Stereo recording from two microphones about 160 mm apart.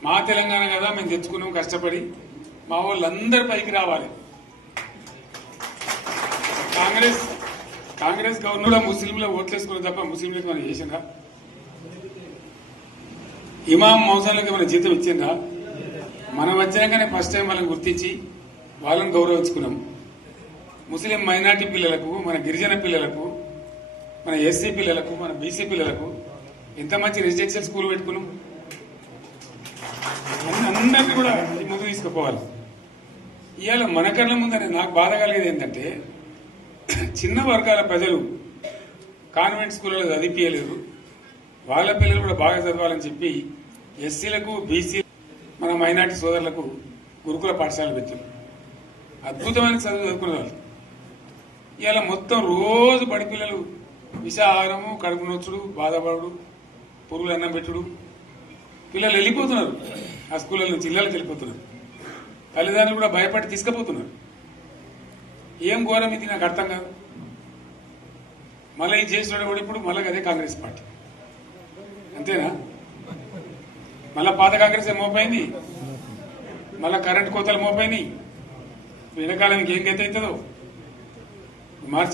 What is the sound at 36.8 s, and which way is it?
A man's voice, 50° left (ahead or behind).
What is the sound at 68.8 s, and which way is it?
A man's voice, 50° left (ahead or behind).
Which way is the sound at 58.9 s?
50° left (ahead or behind).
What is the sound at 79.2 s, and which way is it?
A man's voice, 45° left (ahead or behind).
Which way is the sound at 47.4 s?
50° left (ahead or behind).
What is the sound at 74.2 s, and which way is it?
A man's voice, 50° left (ahead or behind).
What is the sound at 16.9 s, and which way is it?
Speech, 25° left (ahead or behind).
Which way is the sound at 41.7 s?
50° left (ahead or behind).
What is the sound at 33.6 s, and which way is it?
A man's voice, 50° left (ahead or behind).